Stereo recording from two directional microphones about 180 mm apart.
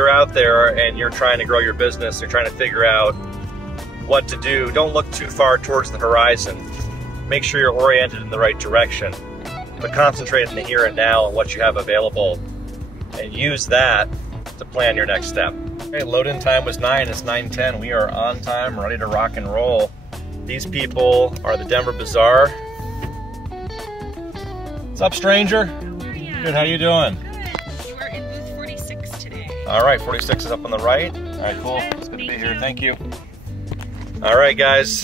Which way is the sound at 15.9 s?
15° left (ahead or behind).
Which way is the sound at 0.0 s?
5° left (ahead or behind).